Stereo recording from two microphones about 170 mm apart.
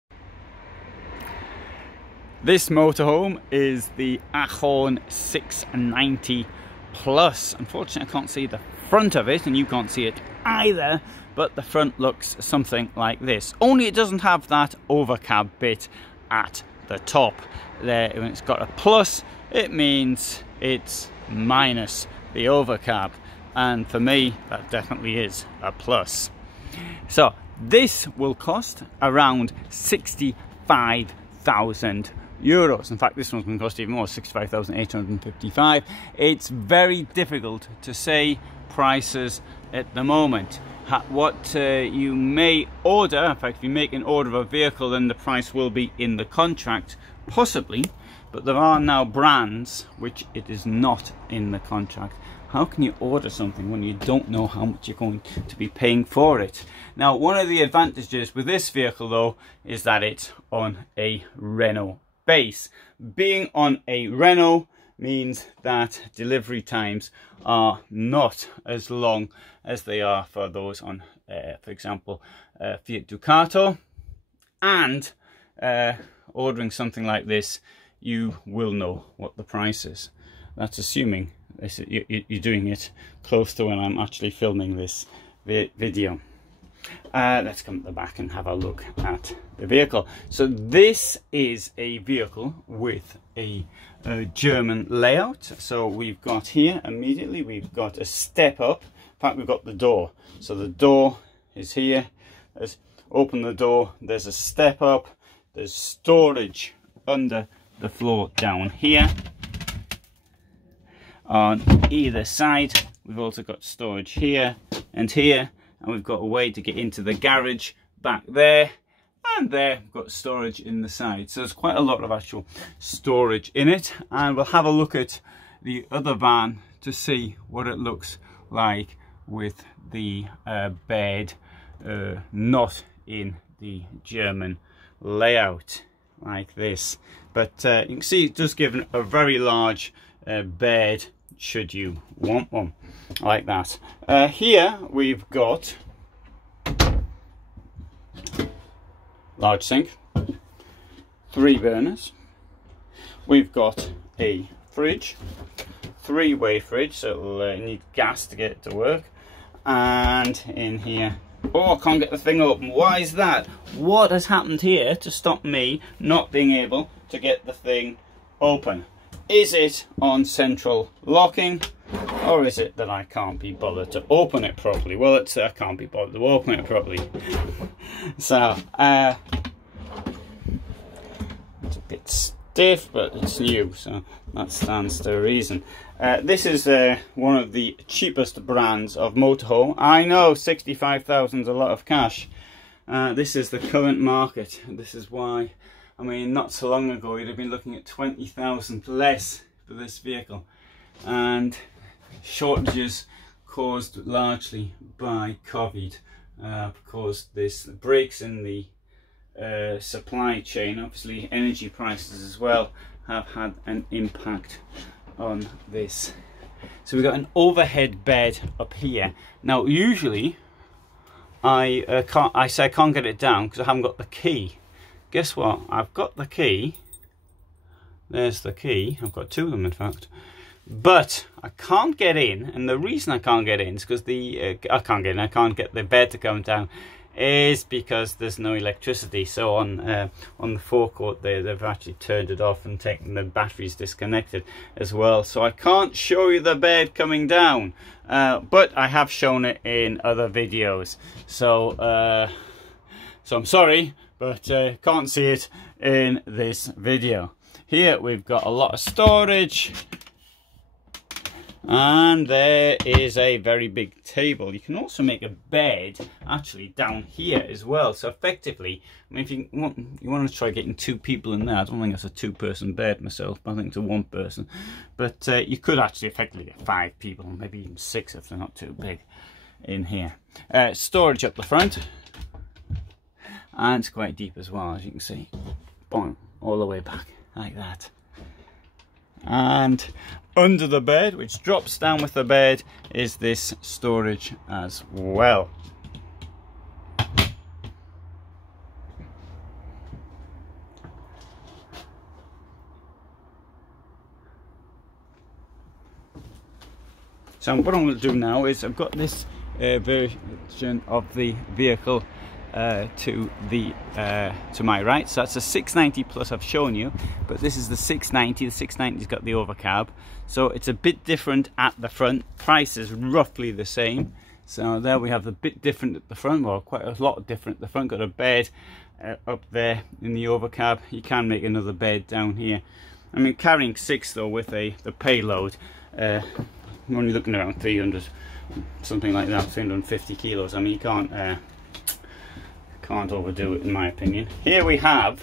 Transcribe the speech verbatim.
This motorhome is the Ahorn six ninety Plus. Unfortunately, I can't see the front of it, and you can't see it either, but the front looks something like this. Only it doesn't have that overcab bit at the top. There, when it's got a plus, it means it's minus the overcab, and for me, that definitely is a plus. So this will cost around sixty-five thousand euros. In fact, this one's going to cost even more, sixty-five thousand eight hundred fifty-five. It's very difficult to say prices at the moment. What uh, you may order, in fact, if you make an order of a vehicle, then the price will be in the contract, possibly, but there are now brands which it is not in the contract. How can you order something when you don't know how much you're going to be paying for it? Now, one of the advantages with this vehicle, though, is that it's on a Renault base. Being on a Renault means that delivery times are not as long as they are for those on, uh, for example, uh, Fiat Ducato. And uh, ordering something like this, you will know what the price is. That's assuming this, you, you're doing it close to when I'm actually filming this vi video. Uh, let's come to the back and have a look at the vehicle. So this is a vehicle with a, a German layout. So we've got here immediately, we've got a step up. In fact, we've got the door. So the door is here. Let's open the door. There's a step up. There's storage under the floor down here. On either side, we've also got storage here and here. And we've got a way to get into the garage back there, and there we've got storage in the side. So there's quite a lot of actual storage in it, and we'll have a look at the other van to see what it looks like with the uh, bed uh, not in the German layout like this. But uh, you can see it does give a very large uh, bed should you want one like that. Uh, here we've got large sink, three burners, we've got a fridge, three-way fridge, so it'll uh, need gas to get it to work, and in here, oh, I can't get the thing open. Why is that? What has happened here to stop me not being able to get the thing open? Is it on central locking, or is it that I can't be bothered to open it properly? Well, it's uh, I can't be bothered to open it properly. So, uh, It's a bit stiff, but it's new, so that stands to reason. Uh, this is uh, one of the cheapest brands of motorhome. I know sixty-five thousand is a lot of cash. Uh, this is the current market, and this is why, I mean, not so long ago you'd have been looking at twenty thousand less for this vehicle, and shortages caused largely by COVID uh, caused this breaks in the uh, supply chain. Obviously energy prices as well have had an impact on this. So we've got an overhead bed up here. Now usually I uh, can't I say I can't get it down because I haven't got the key. Guess what, I've got the key. There's the key. I've got two of them in fact, but I can't get in, and the reason I can't get in is because the uh, I can't get in I can't get the bed to come down is because there's no electricity. So on uh, on the forecourt there, they've actually turned it off and taken the batteries disconnected as well, so I can't show you the bed coming down, uh, but I have shown it in other videos, so uh, so I'm sorry, but uh, can't see it in this video. Here we've got a lot of storage, and there is a very big table. You can also make a bed actually down here as well. So effectively, I mean, if you want, you want to try getting two people in there, I don't think that's a two-person bed myself, but I think it's a one person. But uh, you could actually effectively get five people, maybe even six if they're not too big in here. Uh, storage up the front, and it's quite deep as well, as you can see. Boom, all the way back like that. And under the bed, which drops down with the bed, is this storage as well. So what I'm going to do now is I've got this uh, version of the vehicle Uh, to the uh, to my right, so that's a six ninety plus I've shown you, but this is the six ninety. The six ninety's got the overcab, so it's a bit different at the front. Price is roughly the same, so there we have the bit different at the front, well quite a lot different at the front. Got a bed uh, up there in the overcab. You can make another bed down here. I mean, carrying six though with a the payload, uh, I'm only looking around three hundred, something like that, three hundred fifty kilos. I mean, you can't uh, can't overdo it in my opinion. Here we have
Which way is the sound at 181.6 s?
20° left (ahead or behind).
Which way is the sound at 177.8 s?
35° left (ahead or behind).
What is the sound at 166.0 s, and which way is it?
Speech, 15° left (ahead or behind).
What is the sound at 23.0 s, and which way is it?
Speech, centre (ahead or behind).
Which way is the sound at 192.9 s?
15° left (ahead or behind).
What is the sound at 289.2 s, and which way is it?
Speech, 30° left (ahead or behind).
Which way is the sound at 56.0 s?
20° left (ahead or behind).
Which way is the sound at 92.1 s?
10° left (ahead or behind).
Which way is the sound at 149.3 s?
25° left (ahead or behind).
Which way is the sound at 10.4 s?
15° right (ahead or behind).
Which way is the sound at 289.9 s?
55° left (ahead or behind).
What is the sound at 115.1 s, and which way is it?
Speech, centre (ahead or behind).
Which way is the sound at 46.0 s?
Centre (ahead or behind).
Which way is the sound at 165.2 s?
20° right (ahead or behind).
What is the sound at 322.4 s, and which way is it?
Speech, 10° left (ahead or behind).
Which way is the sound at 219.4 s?
Centre (ahead or behind).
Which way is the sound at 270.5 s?
50° left (ahead or behind).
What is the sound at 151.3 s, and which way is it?
Speech, 15° left (ahead or behind).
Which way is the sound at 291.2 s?
15° left (ahead or behind).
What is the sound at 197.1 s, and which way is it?
Speech, 10° left (ahead or behind).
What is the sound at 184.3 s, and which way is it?
Speech, 25° left (ahead or behind).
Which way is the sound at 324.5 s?
20° left (ahead or behind).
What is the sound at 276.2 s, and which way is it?
Speech, 25° left (ahead or behind).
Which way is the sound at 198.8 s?
10° left (ahead or behind).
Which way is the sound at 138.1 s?
20° left (ahead or behind).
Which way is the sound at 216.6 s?
15° left (ahead or behind).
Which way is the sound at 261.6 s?
35° left (ahead or behind).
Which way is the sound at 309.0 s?
25° left (ahead or behind).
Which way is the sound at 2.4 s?
Centre (ahead or behind).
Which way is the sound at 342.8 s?
10° right (ahead or behind).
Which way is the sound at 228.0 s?
Centre (ahead or behind).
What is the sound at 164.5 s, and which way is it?
Speech, 30° right (ahead or behind).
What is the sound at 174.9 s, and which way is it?
Speech, 55° left (ahead or behind).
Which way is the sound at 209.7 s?
30° left (ahead or behind).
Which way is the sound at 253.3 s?
40° left (ahead or behind).